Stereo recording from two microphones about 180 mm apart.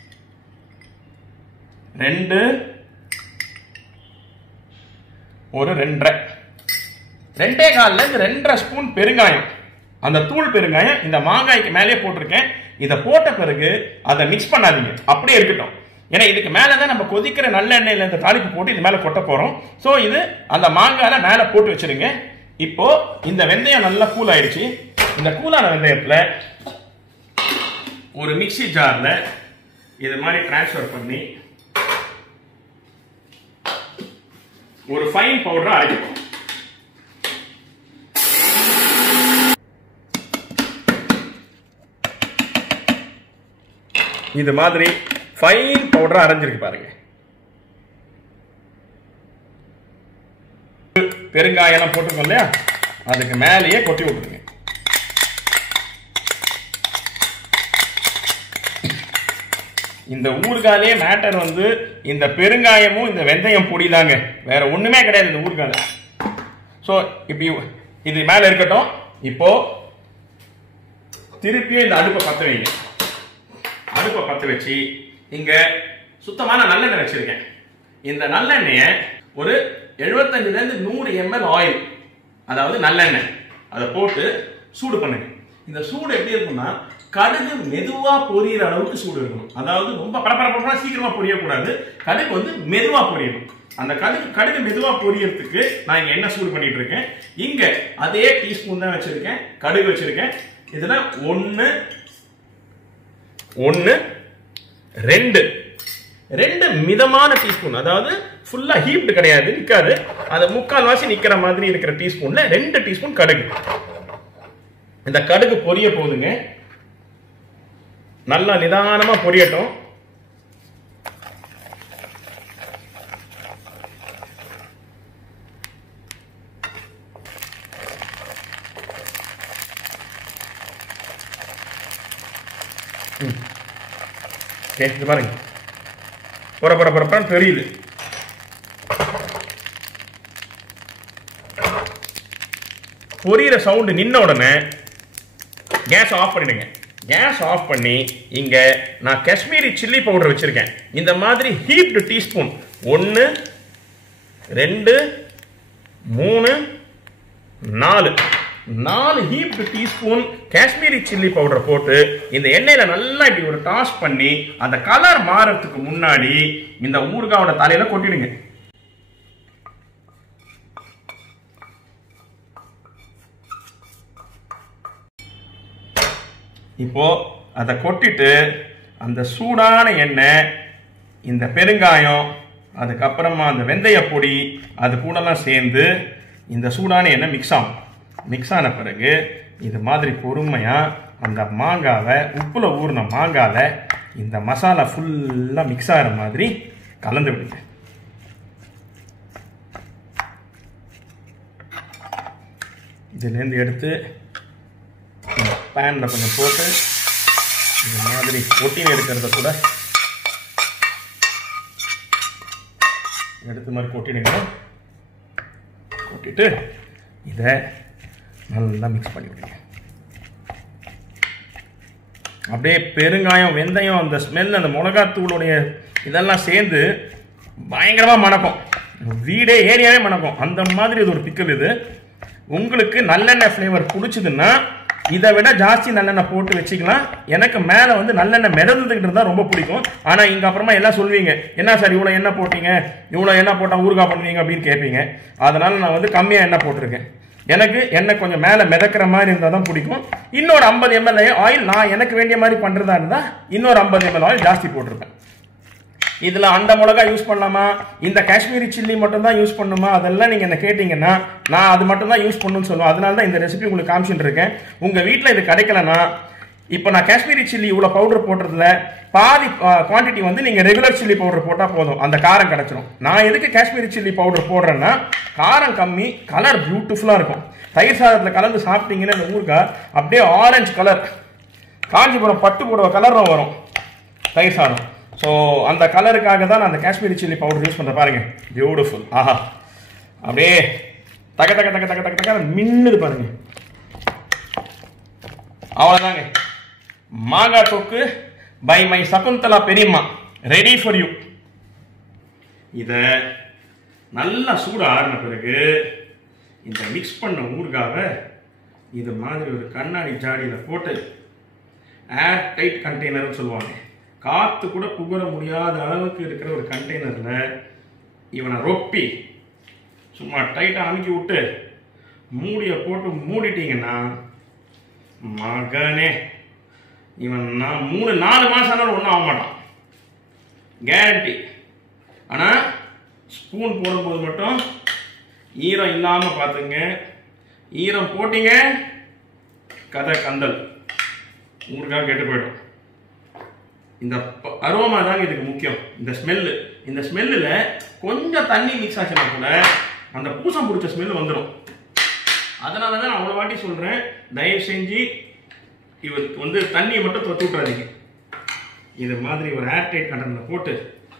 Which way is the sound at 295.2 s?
10° right (ahead or behind).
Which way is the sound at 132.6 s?
20° right (ahead or behind).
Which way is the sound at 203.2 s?
15° right (ahead or behind).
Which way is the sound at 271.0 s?
10° right (ahead or behind).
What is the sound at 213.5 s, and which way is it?
Speech, 30° right (ahead or behind).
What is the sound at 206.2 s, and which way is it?
Stir, 5° right (ahead or behind).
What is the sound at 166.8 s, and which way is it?
A man's voice, 15° right (ahead or behind).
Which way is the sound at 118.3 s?
5° right (ahead or behind).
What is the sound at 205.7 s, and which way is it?
Speech, 20° right (ahead or behind).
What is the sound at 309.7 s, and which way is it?
Speech, 10° right (ahead or behind).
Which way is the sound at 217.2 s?
10° right (ahead or behind).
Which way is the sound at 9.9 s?
20° right (ahead or behind).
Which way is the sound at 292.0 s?
10° right (ahead or behind).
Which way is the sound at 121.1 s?
25° right (ahead or behind).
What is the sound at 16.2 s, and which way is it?
A man's voice, 5° right (ahead or behind).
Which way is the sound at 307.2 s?
5° right (ahead or behind).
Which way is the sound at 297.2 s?
5° right (ahead or behind).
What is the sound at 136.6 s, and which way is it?
Speech, 5° right (ahead or behind).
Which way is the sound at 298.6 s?
15° right (ahead or behind).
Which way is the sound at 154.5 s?
10° right (ahead or behind).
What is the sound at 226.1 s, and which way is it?
Speech, 10° right (ahead or behind).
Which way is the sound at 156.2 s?
10° right (ahead or behind).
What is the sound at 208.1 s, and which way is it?
Speech, 15° right (ahead or behind).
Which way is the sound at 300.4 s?
Centre (ahead or behind).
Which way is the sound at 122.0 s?
30° right (ahead or behind).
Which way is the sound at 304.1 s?
10° right (ahead or behind).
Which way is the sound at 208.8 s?
5° right (ahead or behind).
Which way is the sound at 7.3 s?
10° left (ahead or behind).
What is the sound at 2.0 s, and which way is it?
A man's voice, 10° right (ahead or behind).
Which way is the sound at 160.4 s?
5° right (ahead or behind).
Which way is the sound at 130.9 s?
20° right (ahead or behind).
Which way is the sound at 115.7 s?
25° left (ahead or behind).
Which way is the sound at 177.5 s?
10° right (ahead or behind).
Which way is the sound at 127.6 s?
20° right (ahead or behind).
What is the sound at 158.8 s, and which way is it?
Speech, 10° left (ahead or behind).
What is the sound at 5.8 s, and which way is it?
A man's voice, 10° right (ahead or behind).